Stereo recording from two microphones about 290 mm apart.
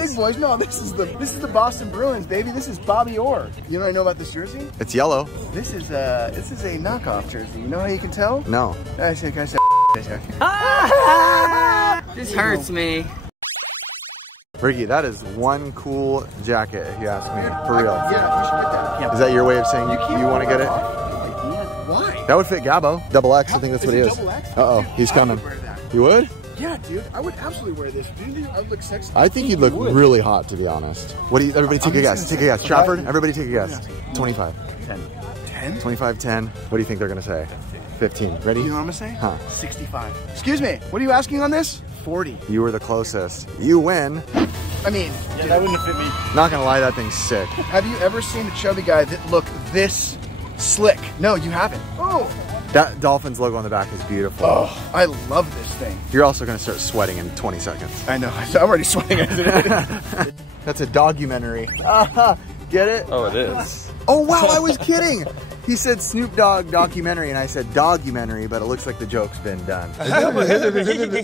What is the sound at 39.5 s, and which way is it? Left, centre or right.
Speech, centre.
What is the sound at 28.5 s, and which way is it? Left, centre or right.
Speech, right.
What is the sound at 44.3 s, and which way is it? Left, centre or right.
Speech, centre.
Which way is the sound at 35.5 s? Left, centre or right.
Centre.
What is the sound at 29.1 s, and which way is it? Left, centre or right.
Speech, centre.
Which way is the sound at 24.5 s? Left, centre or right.
Centre.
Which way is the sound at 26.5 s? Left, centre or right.
Centre.